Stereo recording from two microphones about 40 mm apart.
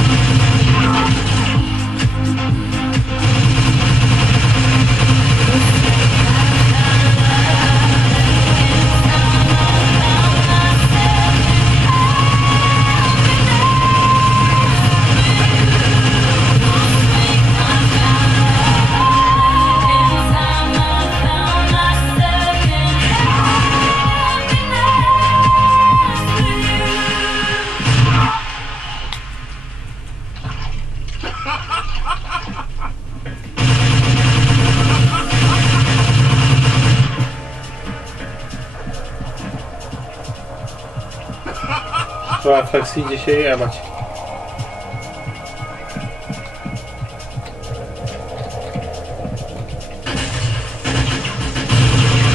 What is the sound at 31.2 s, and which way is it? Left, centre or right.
Snicker, centre.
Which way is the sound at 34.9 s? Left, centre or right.
Centre.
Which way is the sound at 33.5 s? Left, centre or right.
Left.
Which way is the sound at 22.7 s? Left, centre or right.
Centre.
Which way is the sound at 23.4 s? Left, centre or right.
Left.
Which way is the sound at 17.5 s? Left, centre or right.
Left.